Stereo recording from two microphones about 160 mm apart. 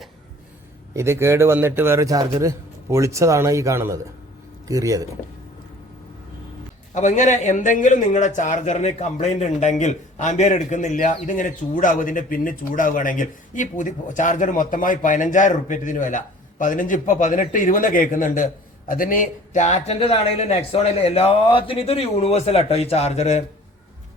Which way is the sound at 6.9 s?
50° left (ahead or behind).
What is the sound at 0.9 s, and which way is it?
A man's voice, 15° right (ahead or behind).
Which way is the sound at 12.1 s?
55° left (ahead or behind).